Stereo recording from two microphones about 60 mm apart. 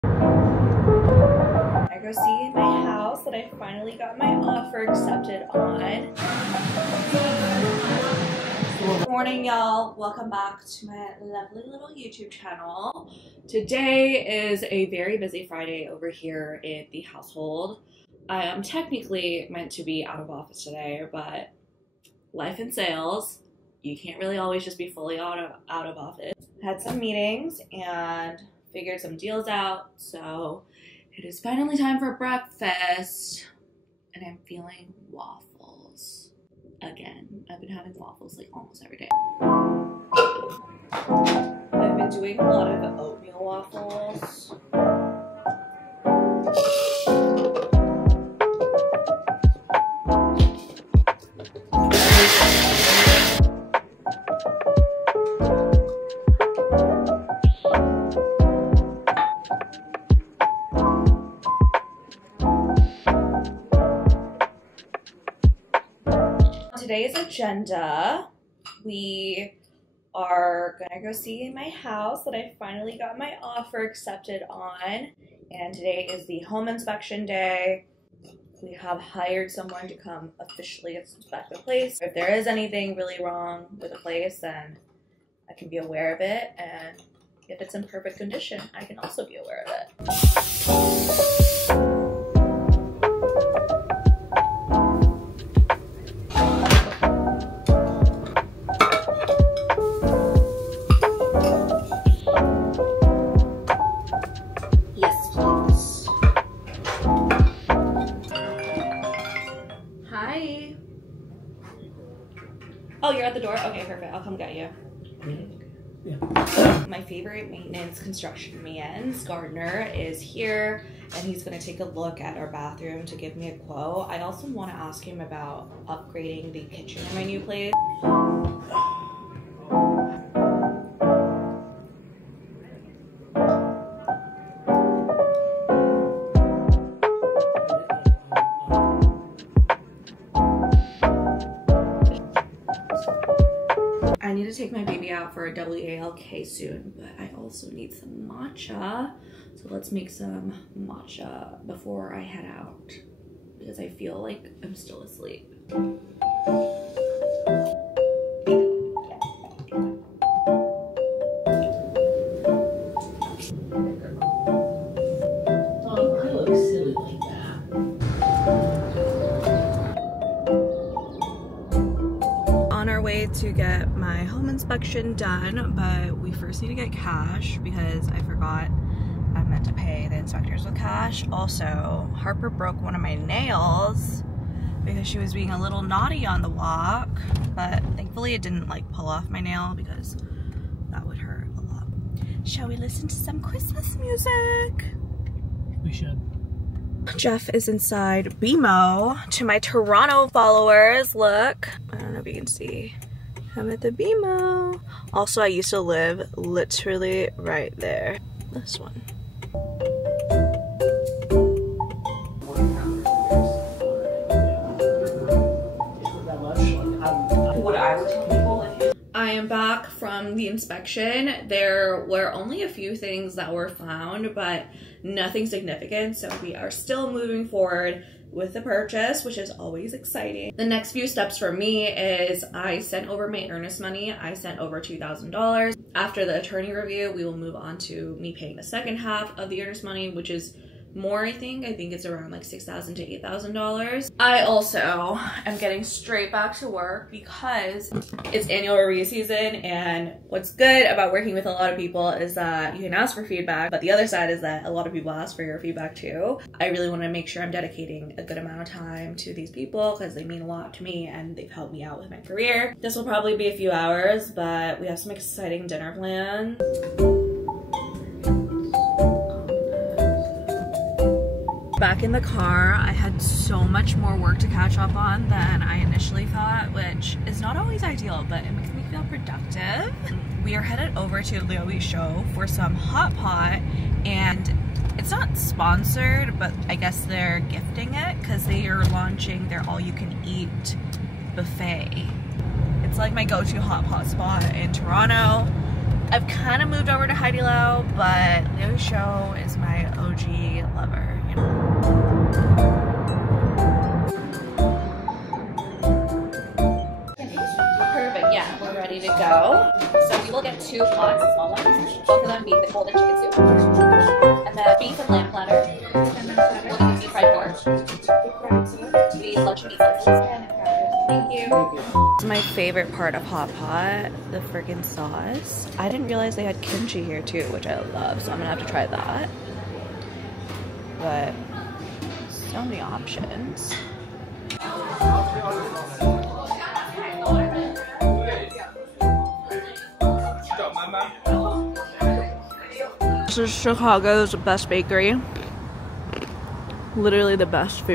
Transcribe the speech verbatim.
I go see my house that I finally got my offer accepted on. Good morning, y'all. Welcome back to my lovely little YouTube channel. Today is a very busy Friday over here in the household. I am technically meant to be out of office today, but life in sales, you can't really always just be fully out of, out of office. Had some meetings and figured some deals out, so it is finally time for breakfast, and I'm feeling waffles again. I've been having waffles like almost every day. I've been doing a lot of oatmeal waffles. Today's agenda, we are gonna go see my house that I finally got my offer accepted on, and today is the home inspection day. We have hired someone to come officially inspect the place. If there is anything really wrong with the place, then I can be aware of it, and if it's in perfect condition, I can also be aware of it. Oh, you're at the door? Okay, perfect. I'll come get you. Yeah. My favorite maintenance construction man's Gardner is here, and he's going to take a look at our bathroom to give me a quote. I also want to ask him about upgrading the kitchen in my new place. I need to take my baby out for a W A L K soon, but I also need some matcha. So let's make some matcha before I head out because I feel like I'm still asleep. To get my home inspection done, but we first need to get cash because I forgot I meant to pay the inspectors with cash. Also, Harper broke one of my nails because she was being a little naughty on the walk, but thankfully it didn't like pull off my nail because that would hurt a lot. Shall we listen to some Christmas music? We should. Jeff is inside B M O. To my Toronto followers, look. I don't know if you can see. I'm at the B M O. Also, I used to live literally right there. This one. I am back from the inspection. There were only a few things that were found, but nothing significant. So we are still moving forward with the purchase, which is always exciting. The next few steps for me is I sent over my earnest money. I sent over two thousand dollars. After the attorney review, we will move on to me paying the second half of the earnest money, which is more, I think. I think it's around like six thousand to eight thousand dollars. I also am getting straight back to work because it's annual review season, and what's good about working with a lot of people is that you can ask for feedback, but the other side is that a lot of people ask for your feedback too. I really want to make sure I'm dedicating a good amount of time to these people because they mean a lot to me and they've helped me out with my career. This will probably be a few hours, but we have some exciting dinner plans. Back in the car, I had so much more work to catch up on than I initially thought, which is not always ideal, but it makes me feel productive. We are headed over to Lioli Show for some hot pot, and it's not sponsored, but I guess they're gifting it because they are launching their all-you-can-eat buffet. It's like my go-to hot pot spot in Toronto. I've kind of moved over to Haidilao, but Lioli Show is my O G lover, you know. Perfect, yeah, we're ready to go. So we will get two pots, small ones. Both of them beef and golden chicken soup. And then beef and lamb platter. We'll get the deep fried pork. The lunch meat lunch. Thank you. This is my favorite part of hot pot, the freaking sauce. I didn't realize they had kimchi here too, which I love, so I'm gonna have to try that. But so many options. This is Chicago's best bakery. Literally the best food.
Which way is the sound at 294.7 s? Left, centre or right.
Centre.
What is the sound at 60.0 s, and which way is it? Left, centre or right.
Music, centre.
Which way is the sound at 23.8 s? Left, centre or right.
Centre.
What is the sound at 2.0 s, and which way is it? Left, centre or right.
Speech, centre.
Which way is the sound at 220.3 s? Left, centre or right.
Centre.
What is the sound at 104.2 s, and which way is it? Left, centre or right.
Music, centre.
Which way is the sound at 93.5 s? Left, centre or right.
Centre.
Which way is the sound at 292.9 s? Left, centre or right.
Centre.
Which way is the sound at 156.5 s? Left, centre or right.
Centre.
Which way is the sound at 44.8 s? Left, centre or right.
Right.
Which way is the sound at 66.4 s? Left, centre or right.
Centre.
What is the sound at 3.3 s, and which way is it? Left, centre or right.
A woman's voice, right.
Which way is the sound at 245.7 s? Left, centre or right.
Right.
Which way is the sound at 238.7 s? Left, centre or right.
Centre.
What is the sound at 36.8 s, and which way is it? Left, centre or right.
Speech, centre.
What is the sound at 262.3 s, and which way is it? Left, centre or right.
A woman's voice, centre.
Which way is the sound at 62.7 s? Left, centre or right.
Centre.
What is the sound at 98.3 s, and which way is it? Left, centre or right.
Music, centre.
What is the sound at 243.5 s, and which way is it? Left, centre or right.
Speech, centre.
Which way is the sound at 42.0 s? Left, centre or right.
Centre.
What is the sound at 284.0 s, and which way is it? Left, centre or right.
Speech, centre.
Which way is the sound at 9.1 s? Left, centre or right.
Centre.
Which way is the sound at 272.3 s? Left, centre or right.
Centre.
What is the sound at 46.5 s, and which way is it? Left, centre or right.
Music, centre.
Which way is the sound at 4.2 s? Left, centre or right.
Centre.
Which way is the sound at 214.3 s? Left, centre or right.
Centre.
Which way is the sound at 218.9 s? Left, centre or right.
Centre.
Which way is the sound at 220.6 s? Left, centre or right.
Centre.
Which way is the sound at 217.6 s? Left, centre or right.
Centre.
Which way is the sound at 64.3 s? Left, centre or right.
Centre.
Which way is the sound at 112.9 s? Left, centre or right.
Centre.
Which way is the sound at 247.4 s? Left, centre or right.
Centre.